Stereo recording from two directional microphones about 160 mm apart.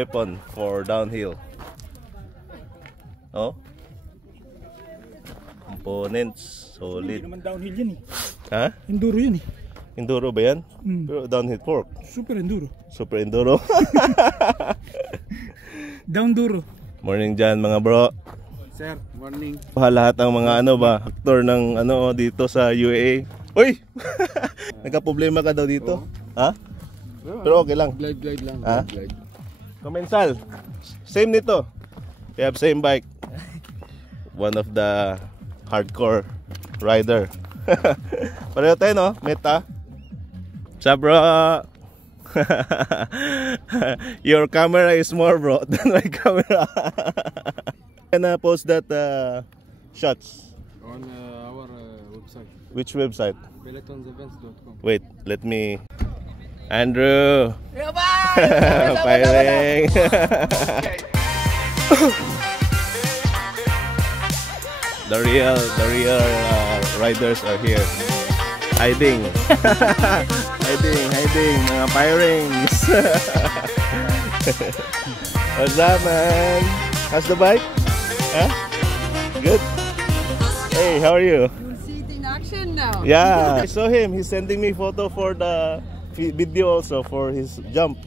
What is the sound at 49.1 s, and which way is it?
Speech, 25° right (ahead or behind).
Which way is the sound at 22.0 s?
5° right (ahead or behind).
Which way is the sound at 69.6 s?
5° left (ahead or behind).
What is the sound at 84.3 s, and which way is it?
Speech, 15° left (ahead or behind).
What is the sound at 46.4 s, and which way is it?
Speech, 20° right (ahead or behind).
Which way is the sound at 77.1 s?
20° left (ahead or behind).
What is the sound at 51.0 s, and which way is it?
Mantra, 35° right (ahead or behind).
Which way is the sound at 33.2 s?
15° left (ahead or behind).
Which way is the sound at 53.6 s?
35° right (ahead or behind).